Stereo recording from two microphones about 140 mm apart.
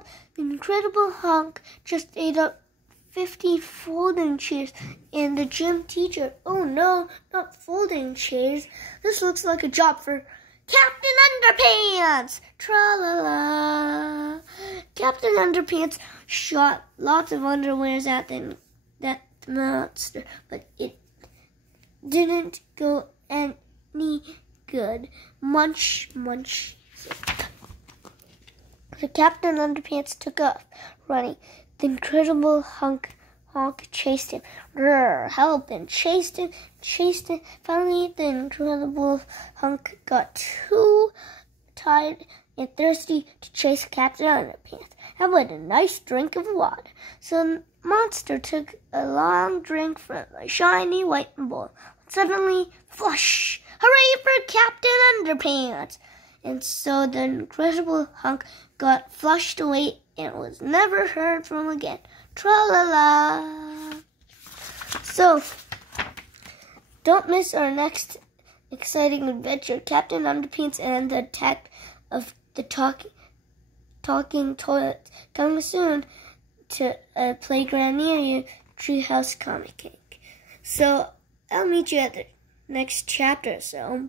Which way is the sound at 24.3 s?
35° right (ahead or behind).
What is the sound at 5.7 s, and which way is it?
A child's voice, 45° right (ahead or behind).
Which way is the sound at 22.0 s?
35° right (ahead or behind).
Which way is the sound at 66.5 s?
45° right (ahead or behind).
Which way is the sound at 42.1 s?
40° right (ahead or behind).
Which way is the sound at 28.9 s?
30° right (ahead or behind).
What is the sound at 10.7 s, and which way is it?
Child singing, 35° right (ahead or behind).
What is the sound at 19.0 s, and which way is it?
Speech, 35° right (ahead or behind).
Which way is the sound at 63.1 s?
25° right (ahead or behind).